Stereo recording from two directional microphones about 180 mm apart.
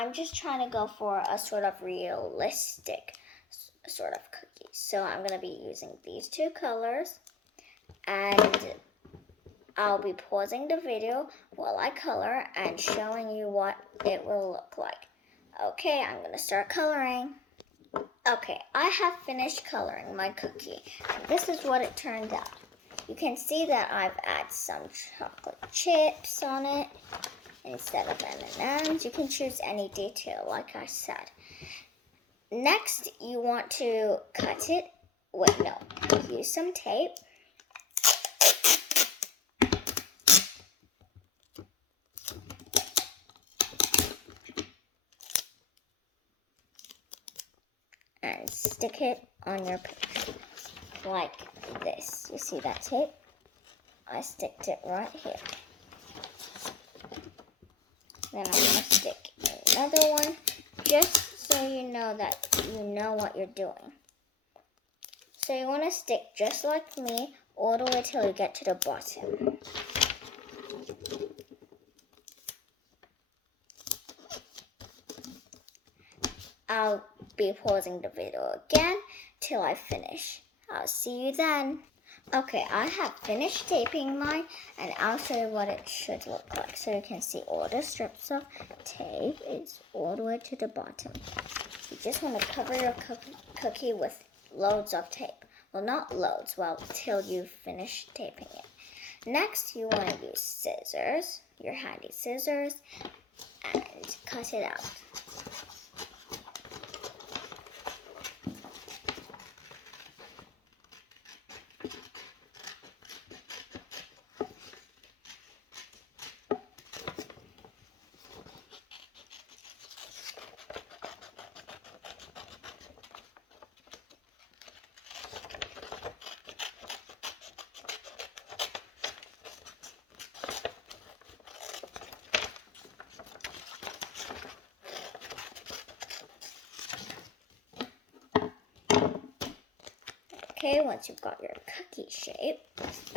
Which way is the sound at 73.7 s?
25° left (ahead or behind).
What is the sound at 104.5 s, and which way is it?
Speech, 5° right (ahead or behind).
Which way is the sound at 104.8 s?
15° left (ahead or behind).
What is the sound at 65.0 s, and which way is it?
Speech, 5° right (ahead or behind).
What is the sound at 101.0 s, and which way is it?
Speech, 45° left (ahead or behind).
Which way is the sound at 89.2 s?
25° left (ahead or behind).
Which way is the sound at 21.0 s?
20° left (ahead or behind).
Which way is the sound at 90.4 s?
15° right (ahead or behind).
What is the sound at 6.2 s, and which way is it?
A woman's voice, 10° right (ahead or behind).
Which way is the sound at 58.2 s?
35° left (ahead or behind).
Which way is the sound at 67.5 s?
30° left (ahead or behind).